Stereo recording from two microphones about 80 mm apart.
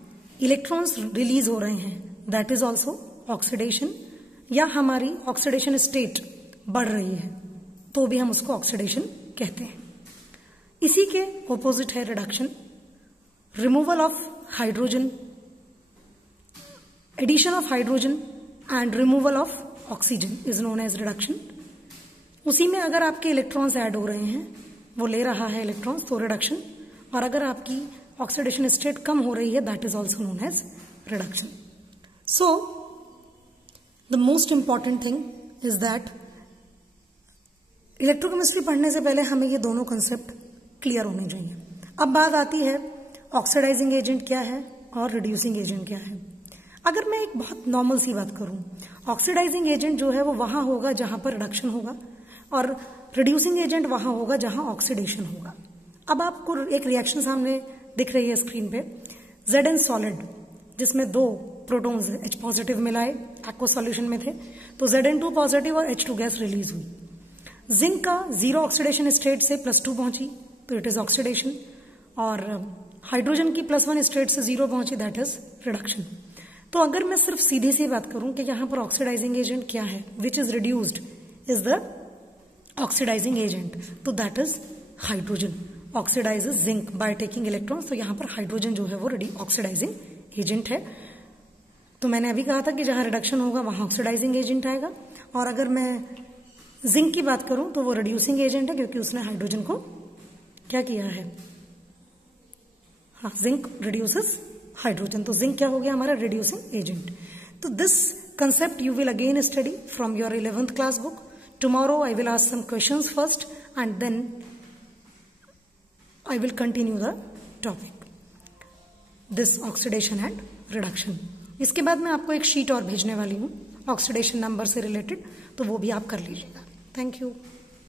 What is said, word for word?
Electrons release हो रहे हैं, दैट इज ऑल्सो ऑक्सीडेशन, या हमारी ऑक्सीडेशन स्टेट बढ़ रही है तो भी हम उसको ऑक्सीडेशन कहते हैं। इसी के ऑपोजिट है reduction, removal of hydrogen, addition of hydrogen and removal of oxygen is known as reduction. उसी में अगर आपके इलेक्ट्रॉन्स ऐड हो रहे हैं, वो ले रहा है इलेक्ट्रॉन्स, तो रिडक्शन, और अगर आपकी ऑक्सीडेशन स्टेट कम हो रही है, that is also known as reduction. So the most important thing is that electrochemistry पढ़ने से पहले हमें ये दोनों कंसेप्ट क्लियर होने चाहिए। अब बात आती है ऑक्सीडाइजिंग एजेंट क्या है और रिड्यूसिंग एजेंट क्या है। अगर मैं एक बहुत नॉर्मल सी बात करूं, ऑक्सीडाइजिंग एजेंट जो है वो वहां होगा जहां पर रिडक्शन होगा, और रिड्यूसिंग एजेंट वहां होगा जहां ऑक्सीडेशन होगा। अब आपको एक रिएक्शन सामने दिख रही है स्क्रीन पे, जेड एन सॉलिड, जिसमें दो प्रोटॉन्स H पॉजिटिव मिलाए एक्वा सॉल्यूशन में थे, तो जेड एन टू पॉजिटिव और एच टू गैस रिलीज हुई। जिंक का जीरो ऑक्सीडेशन स्टेट से प्लस टू पहुंची तो इट इज ऑक्सीडेशन, और हाइड्रोजन की प्लस वन स्टेट से जीरो पहुंची, दैट इज रिडक्शन। तो अगर मैं सिर्फ सीधी सी बात करूं कि यहां पर ऑक्सीडाइजिंग एजेंट क्या है, which is reduced is the oxidising agent, तो that is hydrogen oxidises zinc by taking electrons. तो यहां पर हाइड्रोजन जो है वो ऑक्सीडाइजिंग एजेंट है। तो मैंने अभी कहा था कि जहां रिडक्शन होगा वहां ऑक्सीडाइजिंग एजेंट आएगा, और अगर मैं जिंक की बात करूं तो वो रिड्यूसिंग एजेंट है, क्योंकि उसने हाइड्रोजन को क्या किया है, हाँ, जिंक रिड्यूसेस हाइड्रोजन, तो जिंक क्या हो गया हमारा, रिड्यूसिंग एजेंट। तो this concept you will again study from your eleventh class book. Tomorrow I will ask some questions first and then I will continue the topic, this oxidation and reduction. इसके बाद मैं आपको एक sheet और भेजने वाली हूँ ऑक्सीडेशन नंबर से रिलेटेड, तो वो भी आप कर लीजिएगा। Thank you.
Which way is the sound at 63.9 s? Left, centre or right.
Right.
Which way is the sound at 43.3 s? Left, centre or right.
Right.